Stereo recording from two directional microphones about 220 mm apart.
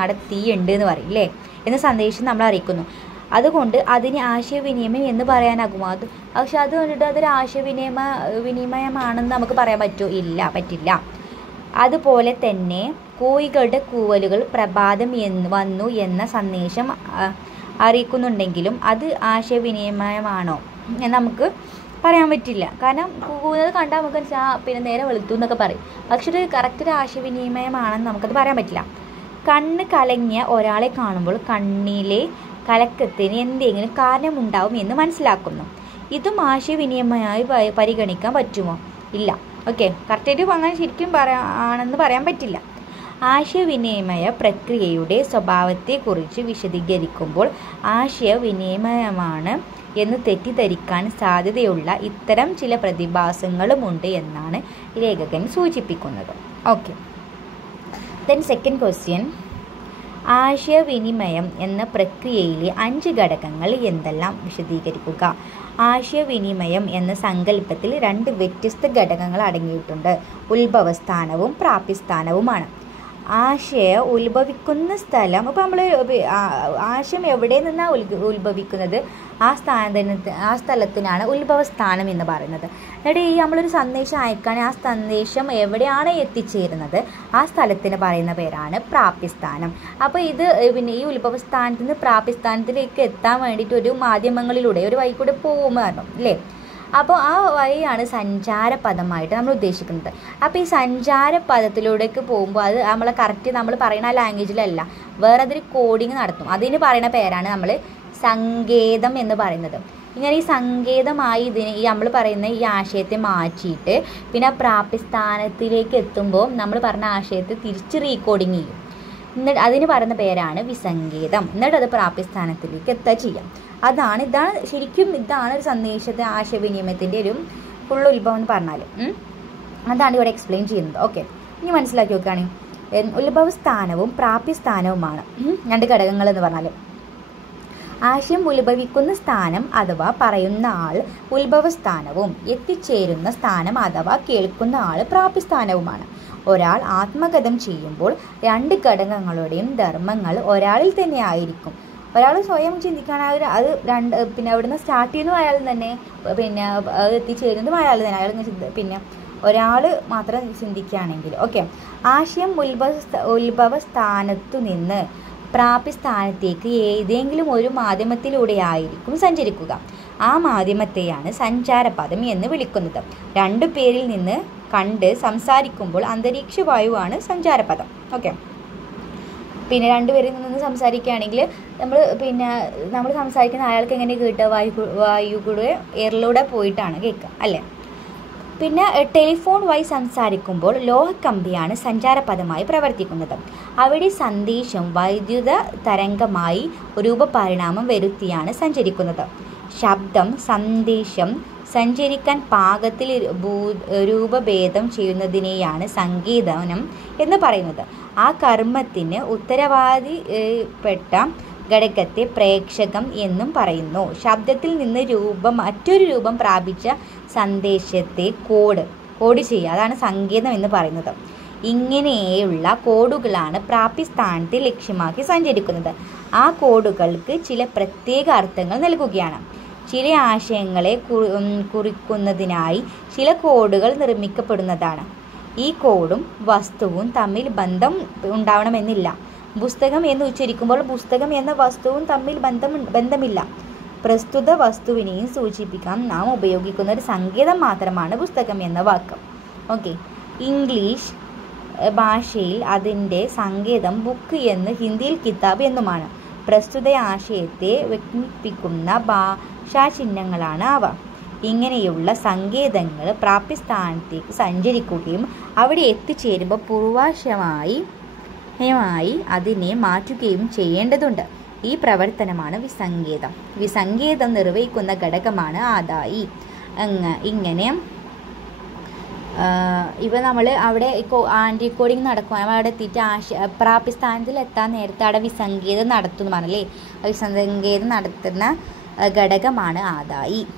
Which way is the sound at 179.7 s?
Centre (ahead or behind).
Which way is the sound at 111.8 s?
Centre (ahead or behind).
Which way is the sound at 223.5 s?
5° right (ahead or behind).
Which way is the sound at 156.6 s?
10° right (ahead or behind).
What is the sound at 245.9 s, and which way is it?
A woman's voice, 10° right (ahead or behind).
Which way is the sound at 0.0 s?
Centre (ahead or behind).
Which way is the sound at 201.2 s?
5° right (ahead or behind).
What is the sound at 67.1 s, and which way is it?
A woman's voice, 10° right (ahead or behind).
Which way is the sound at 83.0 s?
5° right (ahead or behind).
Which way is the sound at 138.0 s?
10° right (ahead or behind).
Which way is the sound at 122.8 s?
15° right (ahead or behind).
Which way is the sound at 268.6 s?
15° right (ahead or behind).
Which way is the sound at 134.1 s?
10° right (ahead or behind).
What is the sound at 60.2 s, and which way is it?
A woman's voice, 5° right (ahead or behind).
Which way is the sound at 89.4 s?
5° right (ahead or behind).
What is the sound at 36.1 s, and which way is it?
A woman's voice, 5° right (ahead or behind).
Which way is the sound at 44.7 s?
10° right (ahead or behind).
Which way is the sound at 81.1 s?
5° left (ahead or behind).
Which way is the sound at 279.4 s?
20° right (ahead or behind).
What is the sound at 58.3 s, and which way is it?
A woman's voice, 10° right (ahead or behind).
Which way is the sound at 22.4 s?
5° right (ahead or behind).